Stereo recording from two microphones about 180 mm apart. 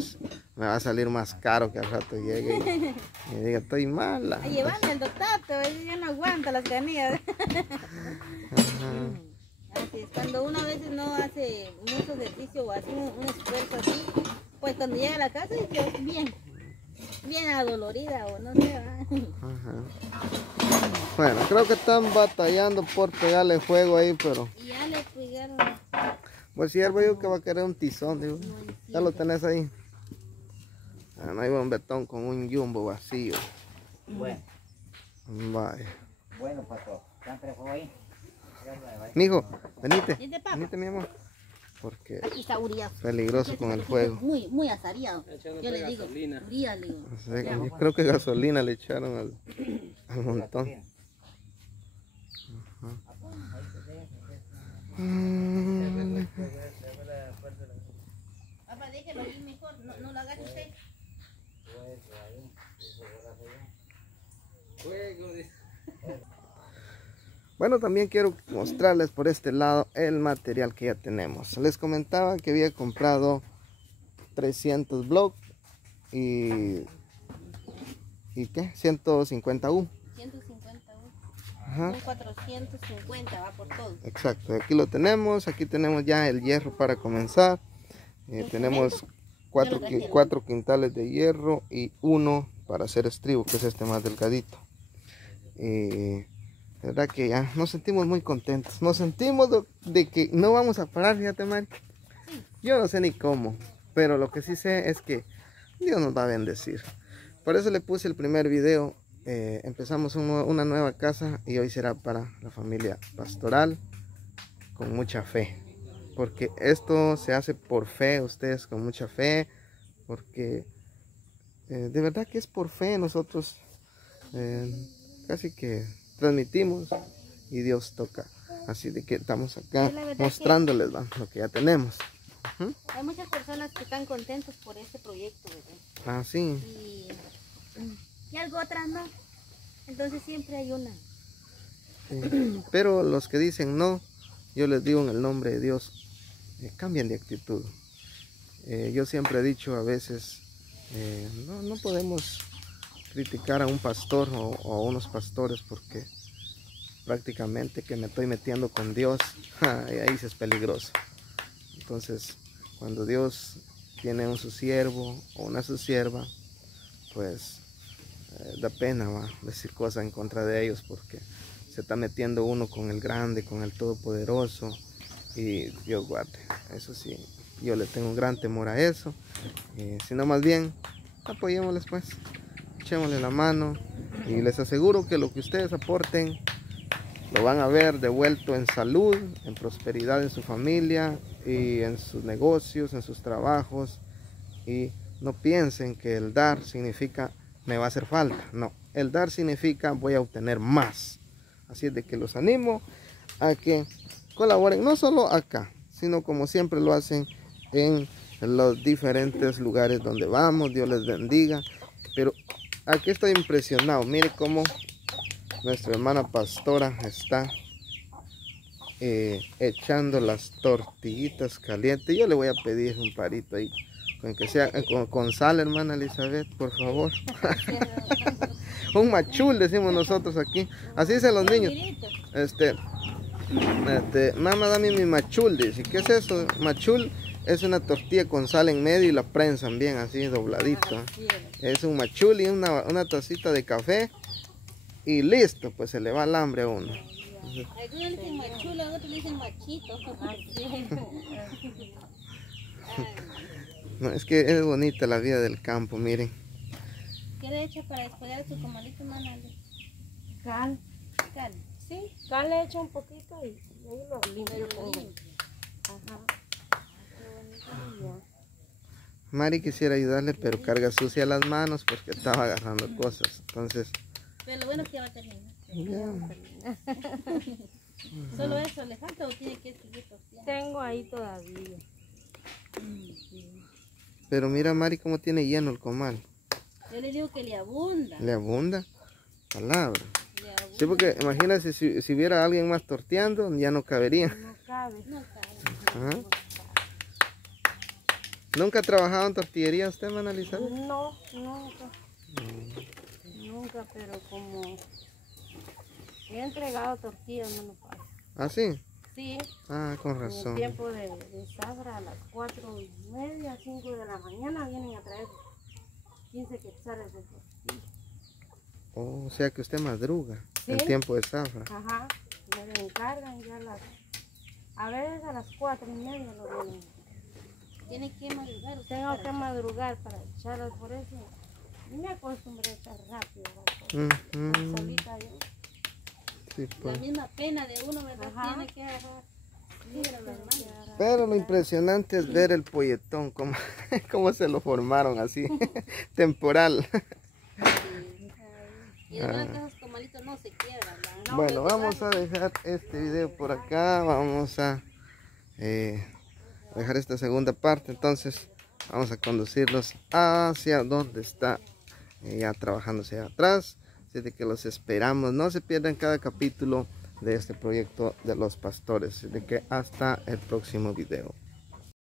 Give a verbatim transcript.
Me va a salir más caro que al rato llegue y me diga, estoy mala. Ay, llévame al doctor, ya no aguanta las canillas. Así es, cuando uno a veces no hace mucho ejercicio o hace un, un esfuerzo así, pues cuando llega a la casa dice, bien, bien adolorida o no sé. Ajá. Bueno, creo que están batallando por pegarle fuego ahí, pero... Y ya le pegaron. Pues si algo yo que va a querer un tizón, digo. No, ya lo tenés ahí. Ah, no hay un betón con un jumbo vacío. Bueno. Vaya. Bueno, pato, ¿están fuego ahí? Mijo, venite, venite mi amor, porque aquí está Urias, peligroso con el fuego. Muy, muy asariado. Yo le digo, Urias, le digo. O sea, yo creo que gasolina le echaron al, al montón. Mm. Papá, déjelo ahí mejor, no, no lo hagas usted. Bueno, también quiero mostrarles por este lado el material que ya tenemos. Les comentaba que había comprado trescientos block y... ¿Y qué? ciento cincuenta U. ciento cincuenta U. Ajá. Son cuatrocientos cincuenta, va por todo. Exacto, aquí lo tenemos. Aquí tenemos ya el hierro para comenzar. Eh, tenemos cuatro, cuatro quintales de hierro y uno para hacer estribo, que es este más delgadito. Eh, La verdad que ya nos sentimos muy contentos. Nos sentimos de, de que no vamos a parar, fíjate, Mari. Yo no sé ni cómo, pero lo que sí sé es que Dios nos va a bendecir. Por eso le puse el primer video. Eh, empezamos un, una nueva casa y hoy será para la familia pastoral con mucha fe. Porque esto se hace por fe, ustedes con mucha fe. Porque eh, de verdad que es por fe. Nosotros eh, casi que... transmitimos y Dios toca, así de que estamos acá mostrándoles ¿va? Lo que ya tenemos. ¿Mm? Hay muchas personas que están contentos por este proyecto, ¿verdad? Ah, sí. Y, y algo otras no, entonces siempre hay una. Sí. Pero los que dicen no, yo les digo en el nombre de Dios, eh, cambien de actitud. Eh, yo siempre he dicho a veces, eh, no, no podemos criticar a un pastor o, o a unos pastores porque prácticamente que me estoy metiendo con Dios, y ahí sí es peligroso. Entonces cuando Dios tiene un su siervo o una su sierva, pues eh, da pena ¿va? decir cosas en contra de ellos porque se está metiendo uno con el grande, con el todopoderoso, y Dios guarde. Eso sí, yo le tengo un gran temor a eso, eh, sino más bien apoyémosles pues. Echémosle la mano y les aseguro que lo que ustedes aporten lo van a ver devuelto en salud, en prosperidad en su familia y en sus negocios, en sus trabajos. Y no piensen que el dar significa me va a hacer falta. No, el dar significa voy a obtener más. Así es de que los animo a que colaboren, no solo acá, sino como siempre lo hacen en los diferentes lugares donde vamos. Dios les bendiga. Pero aquí estoy impresionado. Mire cómo nuestra hermana pastora está eh, echando las tortillitas calientes. Yo le voy a pedir un parito ahí, con que sea con, con sal, hermana Elizabeth, por favor. Un machul decimos nosotros aquí. Así dicen los niños. Este, este, mamá, dame mi machul, dice. ¿Qué es eso? Machul es una tortilla con sal en medio y la prensan bien así dobladito. Es un machul y una, una tacita de café y listo, pues se le va el hambre a uno. Algunos le dicen machul, otros le dicen machito. No, es que es bonita la vida del campo, miren. ¿Qué le echa para despegar su comalito, manale? Cal. Cal, sí. Cal le echa un poquito y ahí lo limpio. Ajá. Mari quisiera ayudarle, pero carga sucia las manos porque estaba agarrando cosas. Entonces. Pero lo bueno es que va a terminar. Yeah. ¿Solo eso le falta o tiene que seguir torteando? Tengo ahí todavía. Pero mira, Mari, cómo tiene lleno el comal. Yo le digo que le abunda. ¿Le abunda? Palabra. Le abunda. Sí, porque imagínate si, si hubiera alguien más torteando, ya no cabería. No cabe. No cabe. Ajá. ¿Nunca ha trabajado en tortillería usted, hermana Elizabeth? No, nunca. Mm. Nunca, pero como he entregado tortillas, no me pasa. ¿Ah, sí? Sí. Ah, con razón. En el tiempo de, de Sagra, a las cuatro y media, cinco de la mañana, vienen a traer quince quetzales de tortilla. Oh, o sea que usted madruga, ¿sí? En tiempo de Sagra. Ajá, me encargan ya las, a veces a las cuatro y media lo vienen. Tiene que madrugar. Tengo que madrugar para echarlas, por eso y me acostumbré a echar rápido. Uh-huh. Solita yo. Sí, pues. La misma pena de uno, ¿verdad? Ajá. Tiene que agarrar. Sí, pero, pero lo impresionante es ver el polletón, cómo, cómo se lo formaron así, temporal. Sí. Y además ah. que esos comalitos no se quiebran, ¿no? Bueno, vamos a dejar este video por acá. Vamos a eh, dejar esta segunda parte. Entonces vamos a conducirlos hacia donde está eh, ya trabajándose atrás. Así de que los esperamos. No se pierdan cada capítulo de este proyecto de los pastores. Así de que hasta el próximo video.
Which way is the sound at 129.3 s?
25° left (ahead or behind).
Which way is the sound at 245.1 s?
5° left (ahead or behind).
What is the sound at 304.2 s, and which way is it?
Speech, 5° left (ahead or behind).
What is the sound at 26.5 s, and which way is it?
Speech, 10° left (ahead or behind).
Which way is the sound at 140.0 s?
15° left (ahead or behind).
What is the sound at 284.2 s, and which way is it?
Speech, 5° left (ahead or behind).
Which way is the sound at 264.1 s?
15° left (ahead or behind).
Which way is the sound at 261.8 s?
25° left (ahead or behind).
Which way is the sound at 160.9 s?
35° right (ahead or behind).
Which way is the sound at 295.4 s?
10° left (ahead or behind).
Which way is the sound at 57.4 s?
65° right (ahead or behind).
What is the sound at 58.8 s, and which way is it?
Snake, 60° right (ahead or behind).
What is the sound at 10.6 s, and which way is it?
Speech, 20° left (ahead or behind).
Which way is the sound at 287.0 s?
35° right (ahead or behind).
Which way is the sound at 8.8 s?
5° left (ahead or behind).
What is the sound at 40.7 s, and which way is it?
Speech, 10° left (ahead or behind).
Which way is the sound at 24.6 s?
60° left (ahead or behind).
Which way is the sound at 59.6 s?
65° right (ahead or behind).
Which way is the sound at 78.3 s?
20° left (ahead or behind).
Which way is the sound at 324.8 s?
15° left (ahead or behind).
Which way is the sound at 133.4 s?
5° left (ahead or behind).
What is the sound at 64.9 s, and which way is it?
Speech, 55° right (ahead or behind).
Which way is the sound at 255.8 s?
Centre (ahead or behind).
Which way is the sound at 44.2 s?
50° right (ahead or behind).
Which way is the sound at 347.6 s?
15° left (ahead or behind).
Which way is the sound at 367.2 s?
15° left (ahead or behind).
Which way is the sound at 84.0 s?
Centre (ahead or behind).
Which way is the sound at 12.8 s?
35° right (ahead or behind).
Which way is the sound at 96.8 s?
Centre (ahead or behind).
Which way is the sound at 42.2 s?
30° left (ahead or behind).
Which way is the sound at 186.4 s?
40° right (ahead or behind).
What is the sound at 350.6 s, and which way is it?
Speech, 10° left (ahead or behind).